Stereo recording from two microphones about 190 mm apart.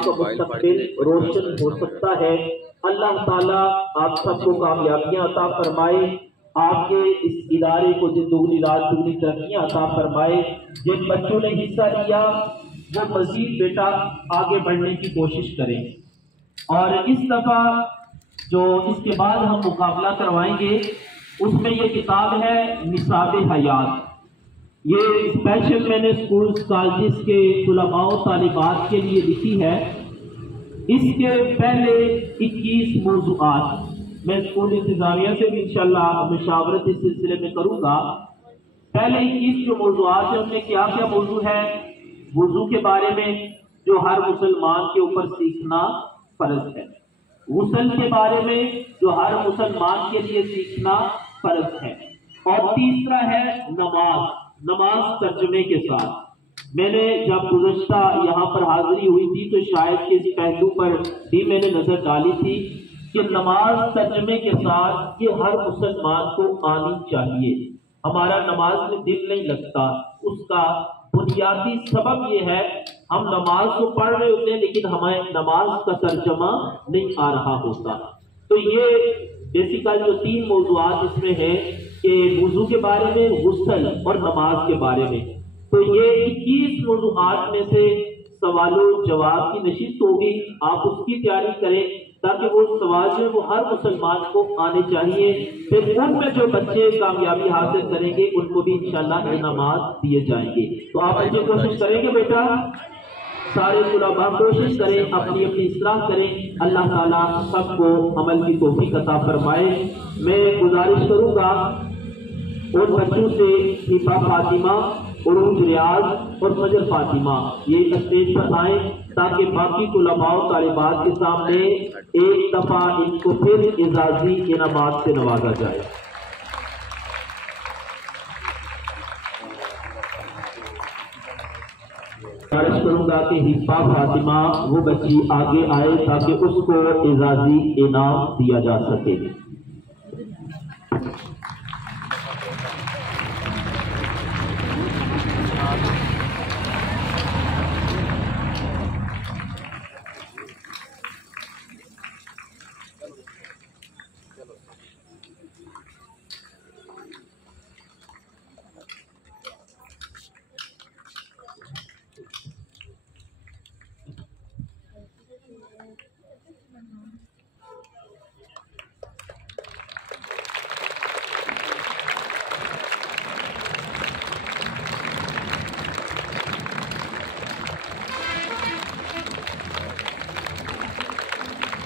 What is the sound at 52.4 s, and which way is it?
A man's voice, 45° left (ahead or behind).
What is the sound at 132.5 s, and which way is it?
A man's voice, 20° left (ahead or behind).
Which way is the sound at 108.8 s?
20° left (ahead or behind).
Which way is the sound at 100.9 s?
25° left (ahead or behind).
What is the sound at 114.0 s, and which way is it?
A man's voice, 25° left (ahead or behind).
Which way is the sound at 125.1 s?
25° left (ahead or behind).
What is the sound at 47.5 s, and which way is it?
A man's voice, 20° left (ahead or behind).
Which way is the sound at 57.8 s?
25° left (ahead or behind).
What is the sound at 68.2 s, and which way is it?
A man's voice, 30° left (ahead or behind).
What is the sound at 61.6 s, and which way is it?
Mantra, 30° left (ahead or behind).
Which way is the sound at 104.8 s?
25° left (ahead or behind).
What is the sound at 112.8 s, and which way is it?
A man's voice, 20° left (ahead or behind).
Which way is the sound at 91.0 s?
25° left (ahead or behind).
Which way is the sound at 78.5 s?
25° left (ahead or behind).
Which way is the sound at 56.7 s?
40° left (ahead or behind).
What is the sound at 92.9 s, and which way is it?
A man's voice, 25° left (ahead or behind).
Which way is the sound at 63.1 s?
25° left (ahead or behind).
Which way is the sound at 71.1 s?
30° left (ahead or behind).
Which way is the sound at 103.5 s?
25° left (ahead or behind).